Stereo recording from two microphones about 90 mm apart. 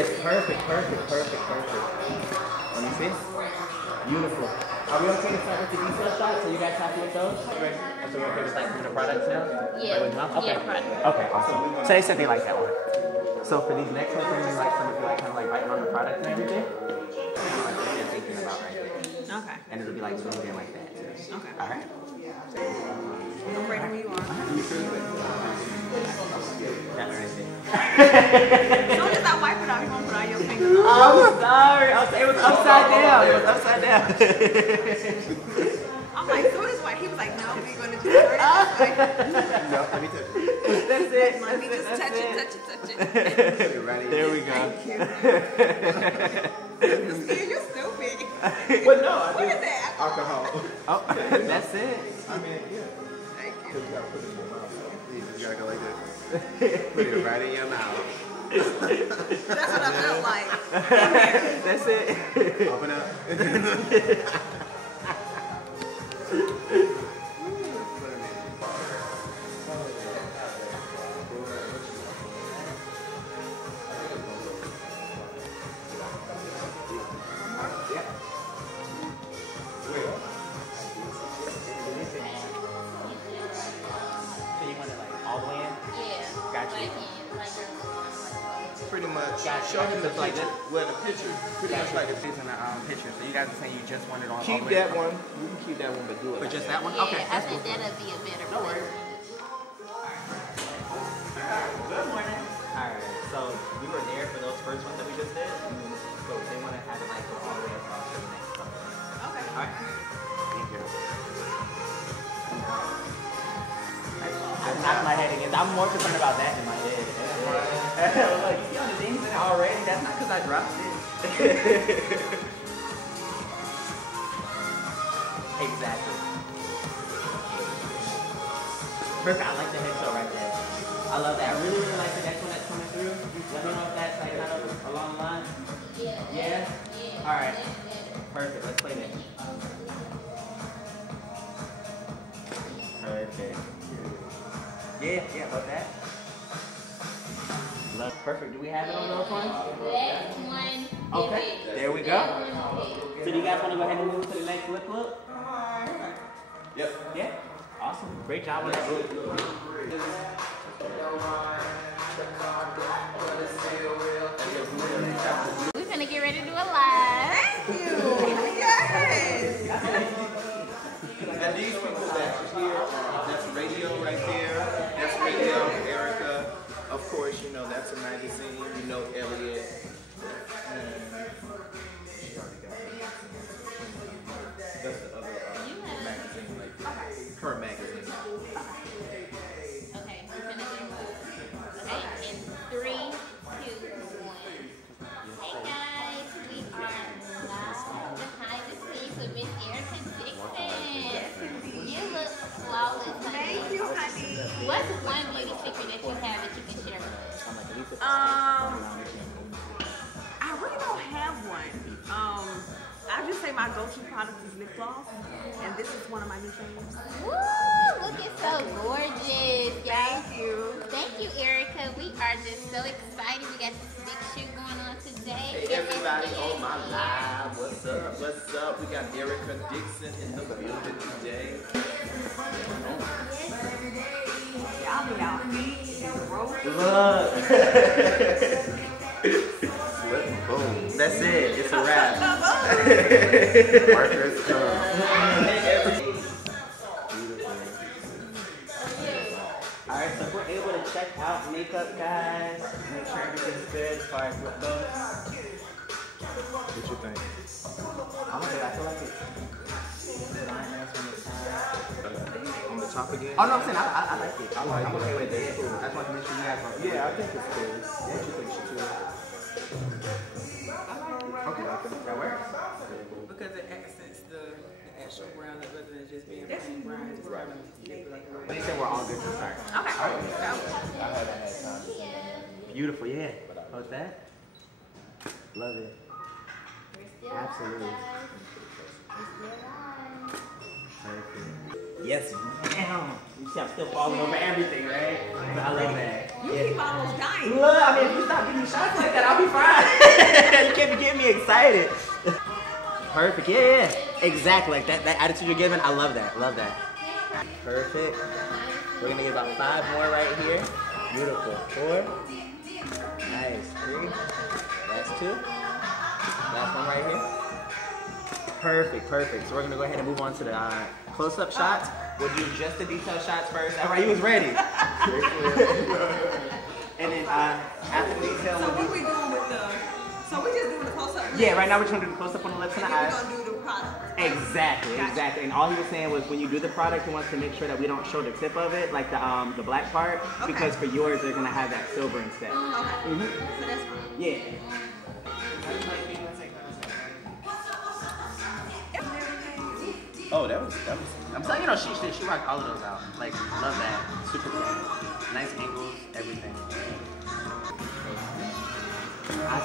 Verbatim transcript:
Perfect, perfect, perfect, perfect. Let me see. Beautiful. Are we okay to start with the detail shots? So you guys happy with those? So we're okay to start with the products now? Yeah. Okay. Yeah, okay, awesome. Say something like that one. So for these next ones, we're going to like some of you like kind of like writing on the product and everything. Kind of like what you're thinking about right there. Okay. And it'll be like zoomed in like that too. Okay. All right. I'm ready when you are. That's right there. As soon as I wipe it off, you won't put all your fingers on. I'm sorry. I was, it was upside down. It was upside down. I'm like, so this white. He was like, no, we're going to just turn it this way. No, let me touch it. That's it. Let me just touch it, touch it, touch it. There we go. Thank you. See, you're stupid. Well, no. I what is that? Alcohol. Oh, that's it. I mean, yeah. Thank you. You gotta put it in your mouth. You just gotta go like this. Put it right in your mouth. That's what I felt like. That's it. Open up. Pretty much show him the like picture. Well, the picture, pretty much like the picture in the um, picture. So you guys are saying you just want it on. Keep that one. We can keep that one, but do it. But just that one. Yeah, okay. I think that'll be a better. No worries. Good morning. All right. So we were there for those first ones that we just did. Mm-hmm. So they want to have it like go all the way across for the next couple. Okay. All right. Thank you. I knocked my head against. I'm more concerned about that in my head. Look, you see all the things in it already? That's not because I dropped it. Exactly. Perfect. I like the head show right there. I love that. I really, really like the next one that's coming through. Let me know if that's like kind of along the line. Yeah. Yeah? Yeah. All right. Perfect. Let's play that. Perfect. Yeah, yeah, love that. Love, perfect. Do we have it on those ones? That one. Okay, there we go. So do you guys want to go ahead and move to the next lip look? Yep. Yeah? Awesome. Great job on that. We're going to get ready to do a live. Thank you. Yes. And these people that's here, that's radio right there. That's radio, Erica. Of course, you know, that's a magazine. You know, Elliot. That's the other uh, magazine, like her magazine. Okay, we're finishing. Okay, in three, two, one. Hey guys, we are live behind the scenes with Miss Erica Dixon. You look flawless, honey. Thank you, honey. What's one beauty secret that you have that you can share with us? Um, I really don't have one. Um, I just say my go-to product is lip gloss, and this is one of my new favorites. Woo! Looking so gorgeous, y'all. Thank you. Thank you, Erica. We are just so excited. We got this big shoot going on today. Hey everybody on my live. What's up? What's up? We got Erica Dixon in the building today. Y'all be out Look. Boom. That's it. It's a wrap. Markers come. Alright, so we're able to check out makeup, guys. Make sure everything's good as far as lip goes. What you think? I'm gonna say I feel like it's on the top again. Oh no, I'm saying I, I, I like it. I like I'm it. okay with it. Cool. I just want to make sure you guys like it. Yeah, I think it's cool. Yeah, what you think, Shaquille? Okay, that works. Because it accents the, the actual brown lip rather than just being plain brown. Just right. Like they said we're all good to start. Okay. All right. I haven't had time to see that. Beautiful, yeah. What's that? Love it. Absolutely. Perfect. Yes, ma'am. You see I'm still falling over everything, right? But I love that. You yeah. keep almost dying. Look, I mean, if you stop giving me shots like that, I'll be fine. You can't be getting me excited. Perfect, yeah, yeah. Exactly, like that, that attitude you're giving, I love that, love that. Perfect. We're gonna get about five more right here. Beautiful. Four. Nice. Three. That's two. Last one right here. Perfect, perfect. So we're gonna go ahead and move on to the uh, close-up shots. We'll do just the detail shots first. All right, he was ready. And then uh, after the detail, so we'll what do we doing with the? So we just doing the close-up. Yeah, right now we're trying to do the close-up on the lips and, and the eyes. We're gonna do the product. Exactly, gotcha. exactly. And all he was saying was when you do the product, he wants to make sure that we don't show the tip of it, like the um the black part, okay. because for yours they're gonna have that silver instead. Okay. Mm-hmm. So that's fine. Yeah. Oh, that was, that was, I'm telling you, know, she, she, she rocked all of those out. Like, love that. Super cool. Nice angles, everything. I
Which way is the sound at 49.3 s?
5° left (ahead or behind).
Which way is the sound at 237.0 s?
20° left (ahead or behind).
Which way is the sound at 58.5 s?
30° right (ahead or behind).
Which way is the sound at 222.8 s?
Centre (ahead or behind).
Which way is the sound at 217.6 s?
25° left (ahead or behind).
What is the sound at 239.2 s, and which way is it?
Music, 20° left (ahead or behind).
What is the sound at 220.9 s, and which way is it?
Music, 30° left (ahead or behind).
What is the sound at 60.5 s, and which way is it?
Speech, 30° right (ahead or behind).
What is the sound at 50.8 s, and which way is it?
A man's voice, 30° right (ahead or behind).